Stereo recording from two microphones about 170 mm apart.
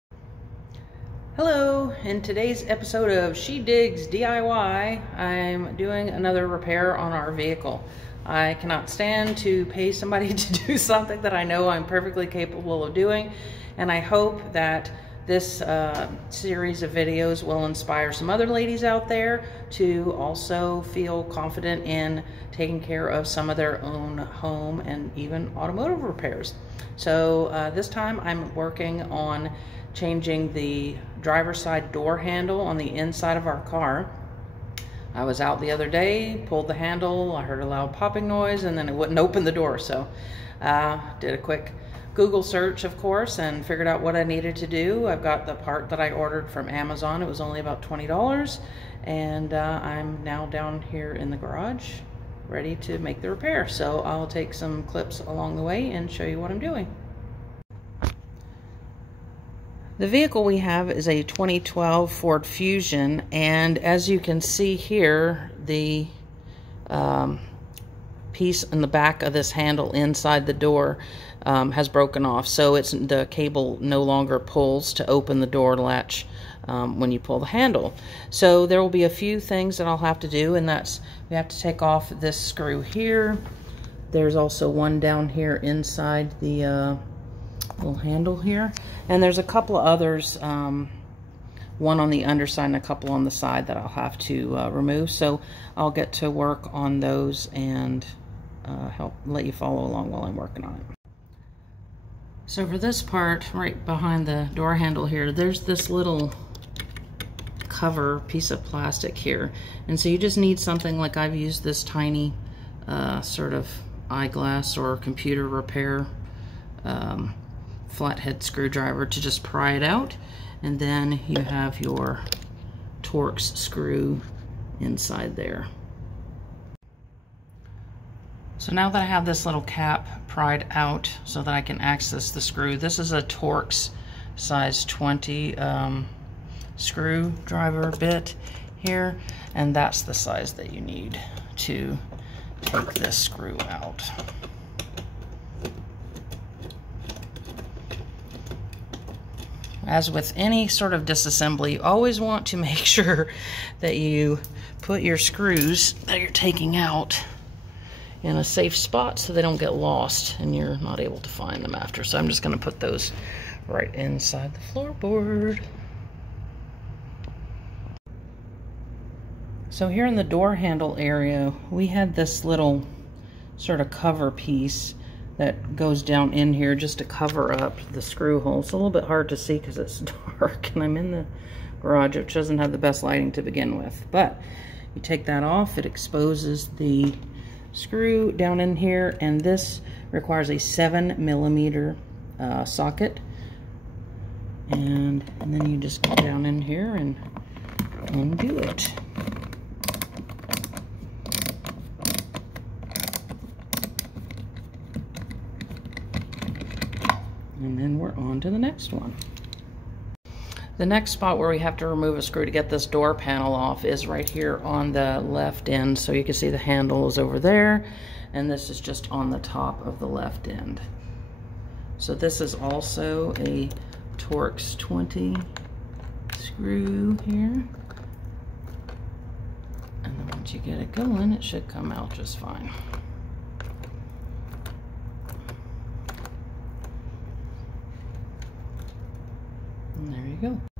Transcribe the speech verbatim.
Hello, in today's episode of She Digs D I Y, I'm doing another repair on our vehicle. I cannot stand to pay somebody to do something that I know I'm perfectly capable of doing, and I hope that this uh, series of videos will inspire some other ladies out there to also feel confident in taking care of some of their own home and even automotive repairs. So uh, this time I'm working on changing the driver's side door handle on the inside of our car. I was out the other day, pulled the handle, I heard a loud popping noise, and then it wouldn't open the door. So uh, did a quick Google search, of course, and figured out what I needed to do. I've got the part that I ordered from Amazon. It was only about twenty dollars, and uh, I'm now down here in the garage ready to make the repair. So I'll take some clips along the way and show you what I'm doing. The vehicle we have is a twenty twelve Ford Fusion, and as you can see here, the um, piece in the back of this handle inside the door um, has broken off, so it's the cable no longer pulls to open the door latch um, when you pull the handle. So there will be a few things that I'll have to do, and that's we have to take off this screw here. There's also one down here inside the uh, little handle here, and there's a couple of others, um, one on the underside and a couple on the side that I'll have to uh, remove. So I'll get to work on those and uh, help let you follow along while I'm working on it. So for this part right behind the door handle here, there's this little cover piece of plastic here, and so you just need something like I've used this tiny uh, sort of eyeglass or computer repair um, flathead screwdriver to just pry it out, and then you have your Torx screw inside there. So now that I have this little cap pried out so that I can access the screw, this is a Torx size twenty um, screwdriver bit here, and that's the size that you need to take this screw out. As with any sort of disassembly, you always want to make sure that you put your screws that you're taking out in a safe spot so they don't get lost and you're not able to find them after. So I'm just going to put those right inside the floorboard. So here in the door handle area, we had this little sort of cover piece that goes down in here just to cover up the screw hole. It's a little bit hard to see because it's dark and I'm in the garage, which doesn't have the best lighting to begin with. But you take that off, it exposes the screw down in here, and this requires a seven millimeter uh, socket. And, and then you just go down in here and undo it. And then we're on to the next one. The next spot where we have to remove a screw to get this door panel off is right here on the left end. So you can see the handle is over there, and this is just on the top of the left end. So this is also a Torx twenty screw here. And then once you get it going, it should come out just fine. And there you go.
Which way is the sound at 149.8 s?
5° left (ahead or behind).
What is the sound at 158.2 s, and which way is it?
Speech, 30° right (ahead or behind).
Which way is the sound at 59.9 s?
Centre (ahead or behind).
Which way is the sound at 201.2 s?
5° right (ahead or behind).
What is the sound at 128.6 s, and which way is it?
Speech, 10° left (ahead or behind).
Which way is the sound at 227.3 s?
5° left (ahead or behind).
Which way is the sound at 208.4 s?
90° right.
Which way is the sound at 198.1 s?
5° right (ahead or behind).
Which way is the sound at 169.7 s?
5° right (ahead or behind).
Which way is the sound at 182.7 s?
10° right (ahead or behind).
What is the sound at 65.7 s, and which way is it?
Speech, centre (ahead or behind).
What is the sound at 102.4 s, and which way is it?
Speech, 5° left (ahead or behind).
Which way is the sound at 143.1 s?
5° left (ahead or behind).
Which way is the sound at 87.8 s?
25° right (ahead or behind).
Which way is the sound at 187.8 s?
10° right (ahead or behind).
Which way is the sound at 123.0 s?
Centre (ahead or behind).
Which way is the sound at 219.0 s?
5° right (ahead or behind).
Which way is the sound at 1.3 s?
5° left (ahead or behind).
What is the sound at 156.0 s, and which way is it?
A woman's voice, 15° left (ahead or behind).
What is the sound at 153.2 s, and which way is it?
Speech, centre (ahead or behind).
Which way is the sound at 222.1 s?
10° right (ahead or behind).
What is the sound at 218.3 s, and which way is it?
Speech, 5° right (ahead or behind).